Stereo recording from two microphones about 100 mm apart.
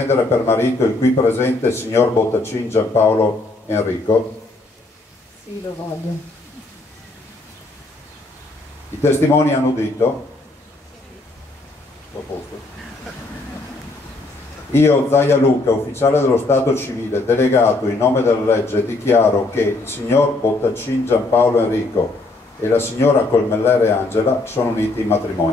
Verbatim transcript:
Per marito il qui presente il signor Bottacin Giampaolo Enrico. Sì, lo voglio. I testimoni hanno udito? Io, Zaia Luca, ufficiale dello Stato civile, delegato in nome della legge, dichiaro che il signor Bottacin Giampaolo Enrico e la signora Colmellere Angela sono uniti in matrimonio.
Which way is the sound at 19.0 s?
20° left (ahead or behind).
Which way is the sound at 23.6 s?
20° left (ahead or behind).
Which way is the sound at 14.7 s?
25° left (ahead or behind).